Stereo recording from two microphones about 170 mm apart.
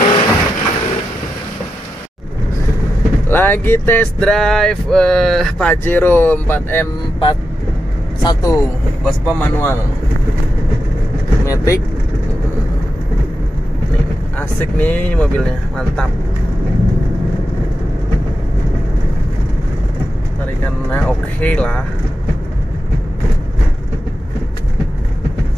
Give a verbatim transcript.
Lagi test drive uh, Pajero empat M empat satu Vespa manual Matic. Nih, asik nih mobilnya, mantap. Tarikannya oke okay lah.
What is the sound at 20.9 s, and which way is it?
Speech, 10° left (ahead or behind).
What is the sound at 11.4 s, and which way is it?
Speech, 20° left (ahead or behind).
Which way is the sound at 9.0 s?
10° left (ahead or behind).